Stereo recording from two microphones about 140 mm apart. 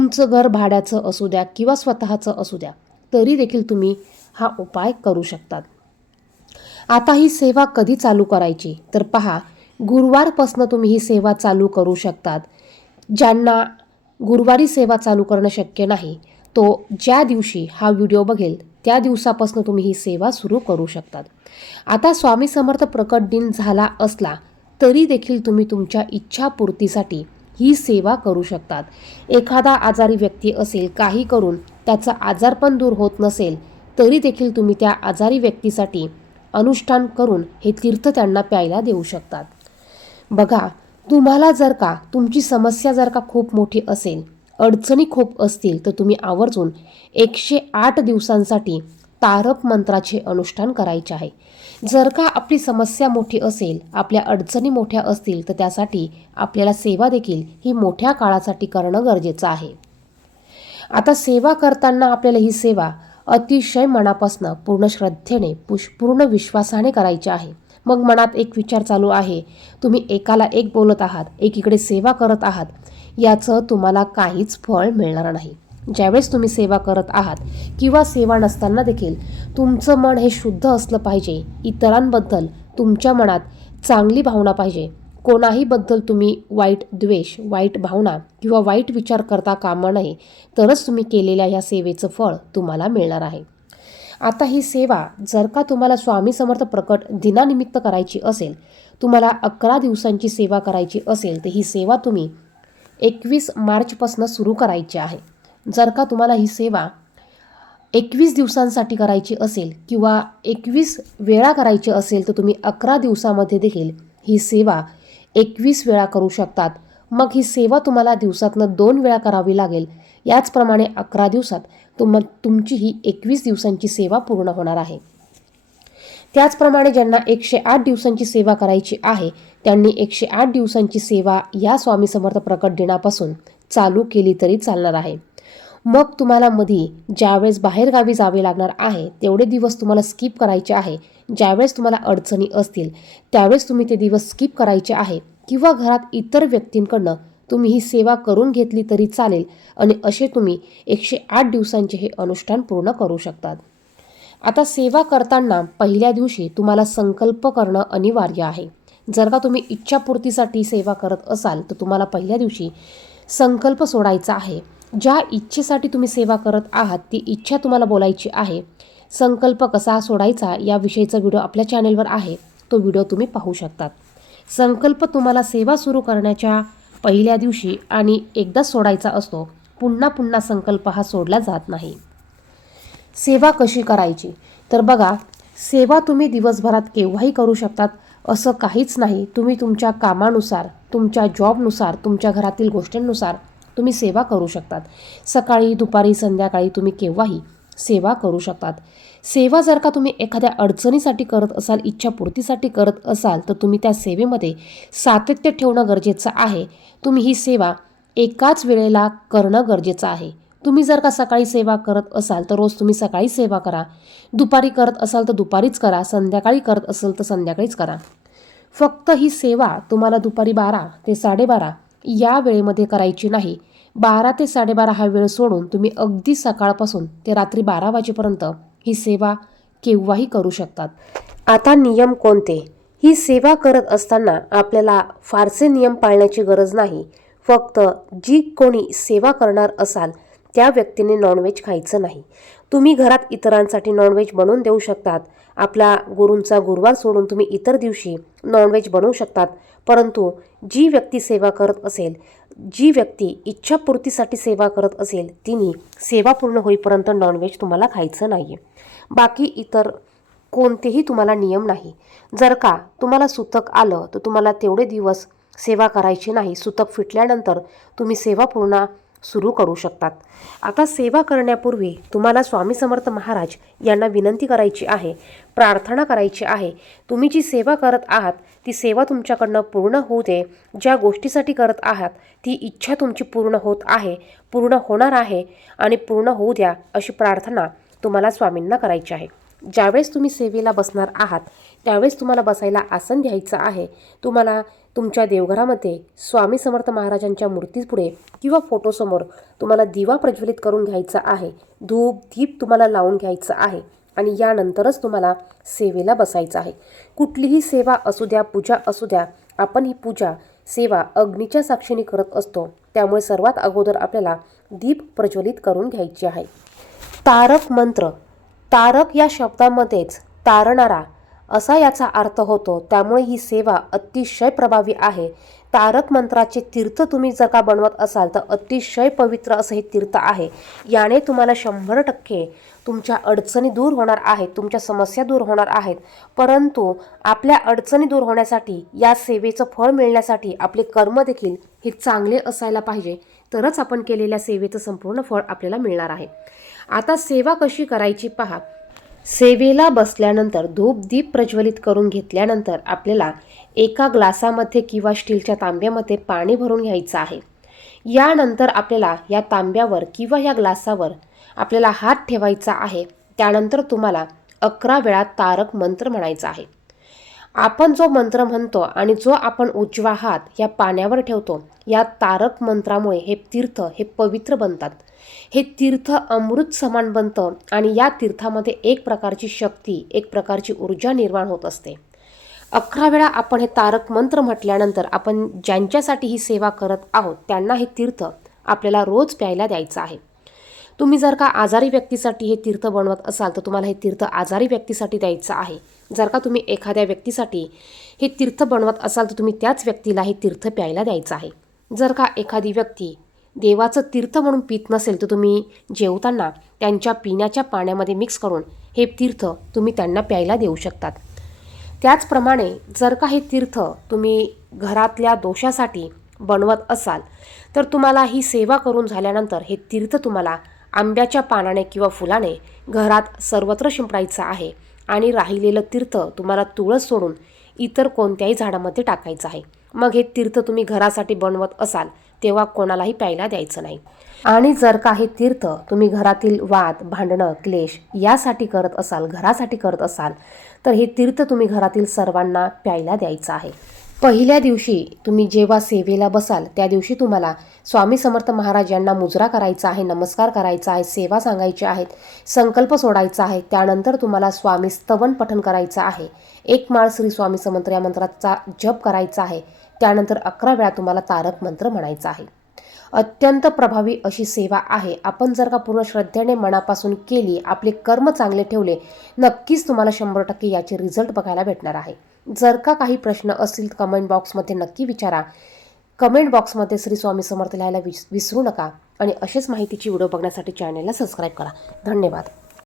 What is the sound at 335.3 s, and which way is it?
A woman's voice, 15° left (ahead or behind).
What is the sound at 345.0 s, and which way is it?
A woman's voice, 15° left (ahead or behind).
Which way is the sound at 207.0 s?
35° left (ahead or behind).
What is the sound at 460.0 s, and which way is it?
A woman's voice, 25° left (ahead or behind).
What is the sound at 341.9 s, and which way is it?
A woman's voice, 30° left (ahead or behind).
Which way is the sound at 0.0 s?
30° left (ahead or behind).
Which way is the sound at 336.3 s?
30° left (ahead or behind).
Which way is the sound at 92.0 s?
35° left (ahead or behind).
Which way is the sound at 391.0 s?
5° left (ahead or behind).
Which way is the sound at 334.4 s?
5° left (ahead or behind).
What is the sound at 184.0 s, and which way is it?
A woman's voice, 20° left (ahead or behind).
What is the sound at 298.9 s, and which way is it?
A woman's voice, 30° left (ahead or behind).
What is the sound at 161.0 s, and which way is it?
A woman's voice, 25° left (ahead or behind).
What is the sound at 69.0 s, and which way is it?
A woman's voice, 35° left (ahead or behind).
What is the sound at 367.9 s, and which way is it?
A woman's voice, 10° left (ahead or behind).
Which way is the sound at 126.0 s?
30° left (ahead or behind).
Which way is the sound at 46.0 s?
30° left (ahead or behind).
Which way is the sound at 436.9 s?
15° left (ahead or behind).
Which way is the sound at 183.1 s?
30° left (ahead or behind).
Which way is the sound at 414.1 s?
25° left (ahead or behind).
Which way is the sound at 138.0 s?
30° left (ahead or behind).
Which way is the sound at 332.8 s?
30° left (ahead or behind).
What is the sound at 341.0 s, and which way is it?
A woman's voice, 20° left (ahead or behind).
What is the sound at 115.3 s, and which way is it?
A woman's voice, 25° left (ahead or behind).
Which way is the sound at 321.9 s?
25° left (ahead or behind).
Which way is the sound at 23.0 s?
30° left (ahead or behind).